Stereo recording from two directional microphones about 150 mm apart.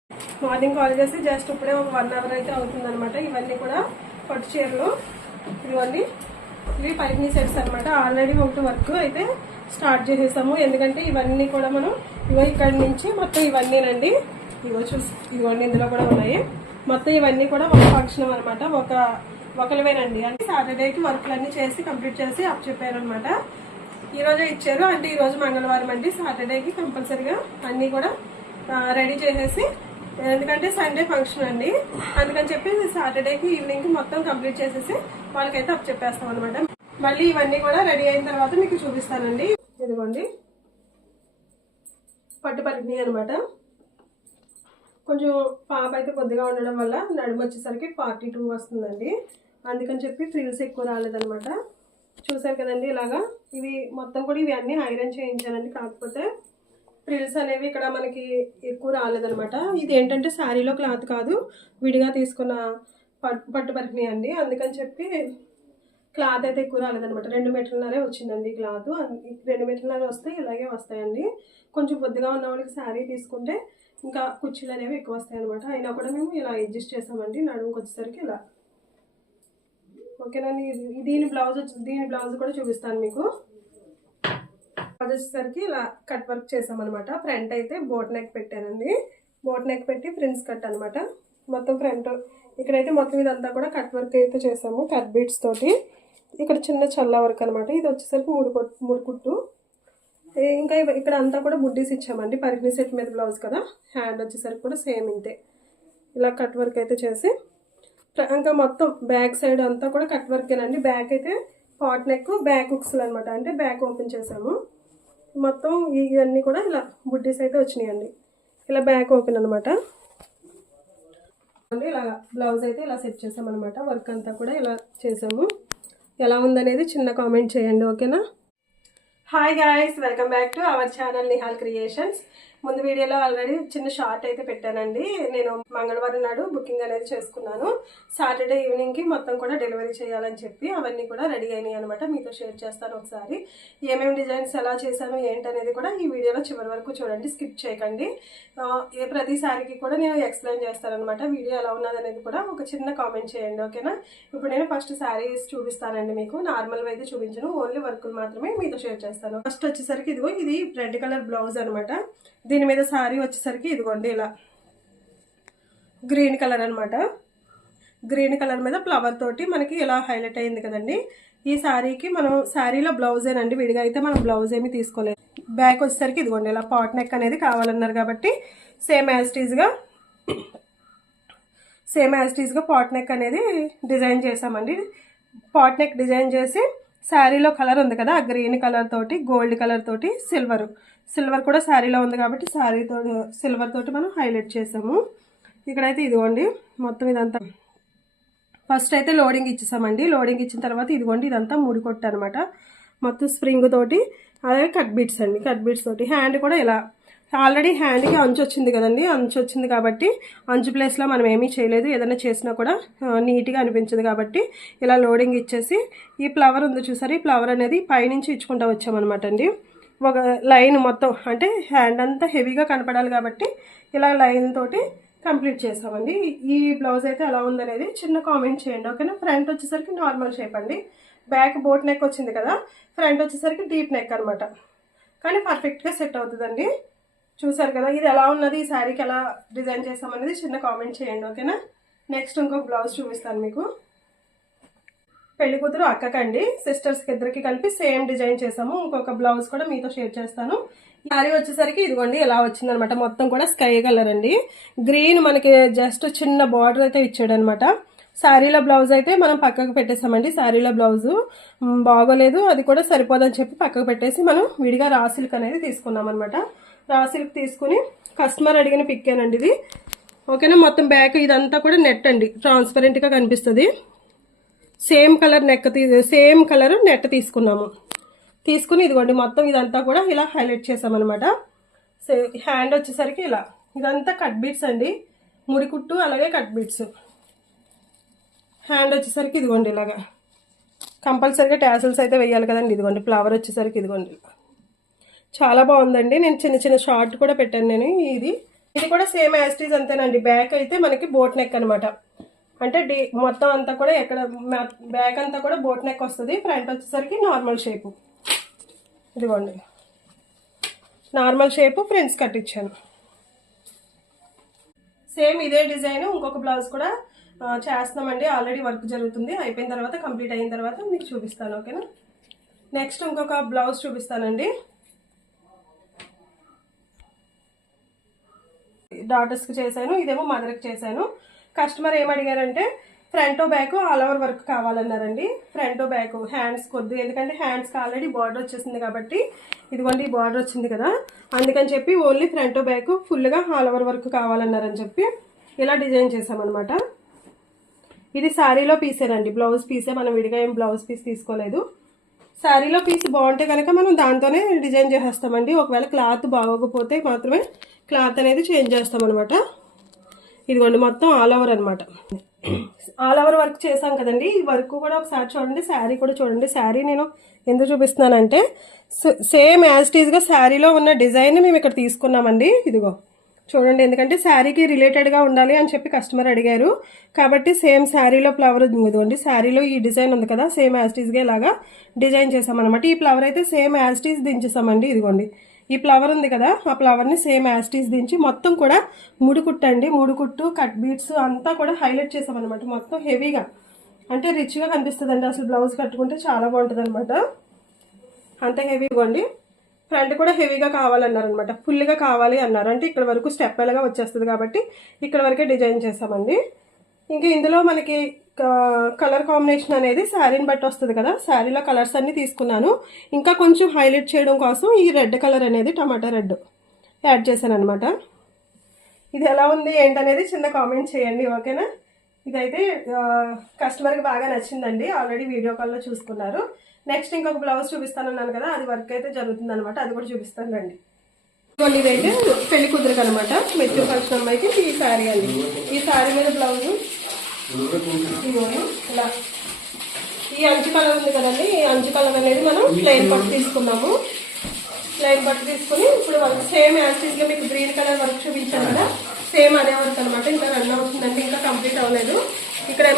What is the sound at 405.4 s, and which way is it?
A woman's voice, 45° left (ahead or behind).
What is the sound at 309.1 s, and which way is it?
Speech, 20° left (ahead or behind).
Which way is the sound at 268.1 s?
45° left (ahead or behind).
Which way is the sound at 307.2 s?
35° left (ahead or behind).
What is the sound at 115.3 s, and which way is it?
A woman's voice, 15° right (ahead or behind).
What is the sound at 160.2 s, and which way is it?
A woman's voice, 10° right (ahead or behind).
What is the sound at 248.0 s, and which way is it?
A woman's voice, 5° left (ahead or behind).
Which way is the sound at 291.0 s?
25° left (ahead or behind).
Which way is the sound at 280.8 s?
20° left (ahead or behind).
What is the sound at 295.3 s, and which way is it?
A woman's voice, 40° left (ahead or behind).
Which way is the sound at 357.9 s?
65° left (ahead or behind).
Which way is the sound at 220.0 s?
10° left (ahead or behind).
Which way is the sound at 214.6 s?
Centre (ahead or behind).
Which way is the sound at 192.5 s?
50° left (ahead or behind).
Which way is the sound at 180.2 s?
10° right (ahead or behind).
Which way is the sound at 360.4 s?
55° left (ahead or behind).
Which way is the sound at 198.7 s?
20° right (ahead or behind).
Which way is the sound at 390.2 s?
35° left (ahead or behind).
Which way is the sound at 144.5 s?
Centre (ahead or behind).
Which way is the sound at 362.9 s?
25° left (ahead or behind).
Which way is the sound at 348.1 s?
20° left (ahead or behind).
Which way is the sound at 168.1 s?
5° left (ahead or behind).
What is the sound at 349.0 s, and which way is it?
Speech, 40° left (ahead or behind).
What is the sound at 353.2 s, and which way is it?
A woman's voice, 50° left (ahead or behind).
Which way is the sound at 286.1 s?
20° left (ahead or behind).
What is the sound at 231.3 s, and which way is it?
A woman's voice, centre (ahead or behind).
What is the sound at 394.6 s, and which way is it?
A woman's voice, 30° left (ahead or behind).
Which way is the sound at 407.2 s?
15° left (ahead or behind).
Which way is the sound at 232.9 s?
20° right (ahead or behind).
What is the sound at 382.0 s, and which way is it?
A woman's voice, 50° left (ahead or behind).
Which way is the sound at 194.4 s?
5° right (ahead or behind).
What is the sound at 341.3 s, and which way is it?
Speech, 25° left (ahead or behind).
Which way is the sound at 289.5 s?
40° left (ahead or behind).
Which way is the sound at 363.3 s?
40° left (ahead or behind).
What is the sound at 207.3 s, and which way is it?
A woman's voice, centre (ahead or behind).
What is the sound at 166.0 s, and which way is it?
A woman's voice, centre (ahead or behind).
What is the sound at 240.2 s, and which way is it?
A woman's voice, centre (ahead or behind).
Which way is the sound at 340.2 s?
5° left (ahead or behind).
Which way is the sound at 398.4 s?
40° left (ahead or behind).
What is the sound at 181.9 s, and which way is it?
A woman's voice, 15° right (ahead or behind).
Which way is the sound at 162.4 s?
Centre (ahead or behind).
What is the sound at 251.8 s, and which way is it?
A woman's voice, 15° left (ahead or behind).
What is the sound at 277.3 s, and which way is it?
Speech, 45° left (ahead or behind).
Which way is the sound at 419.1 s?
25° left (ahead or behind).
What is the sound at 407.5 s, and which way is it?
A woman's voice, 30° left (ahead or behind).